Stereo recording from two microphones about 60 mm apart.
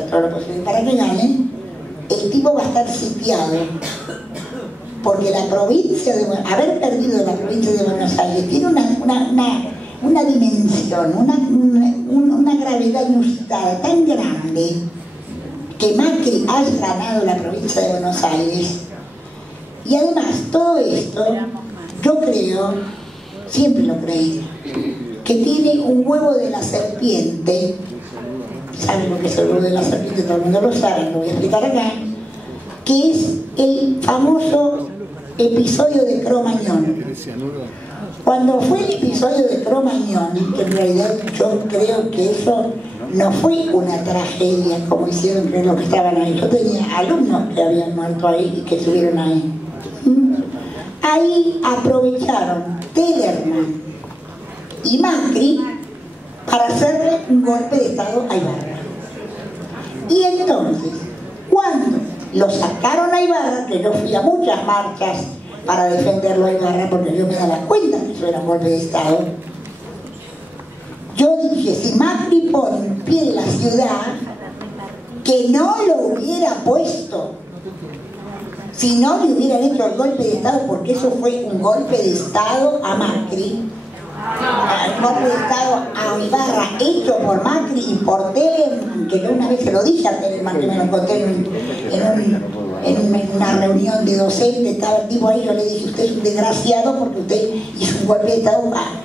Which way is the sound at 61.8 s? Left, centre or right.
Centre.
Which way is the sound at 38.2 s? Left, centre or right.
Centre.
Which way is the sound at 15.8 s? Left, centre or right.
Centre.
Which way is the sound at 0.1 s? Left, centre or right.
Centre.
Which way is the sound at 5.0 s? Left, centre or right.
Centre.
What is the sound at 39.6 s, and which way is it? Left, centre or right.
A man's voice, centre.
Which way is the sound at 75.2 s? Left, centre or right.
Centre.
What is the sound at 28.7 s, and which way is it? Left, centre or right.
A man's voice, centre.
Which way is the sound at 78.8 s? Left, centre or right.
Centre.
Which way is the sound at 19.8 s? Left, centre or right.
Centre.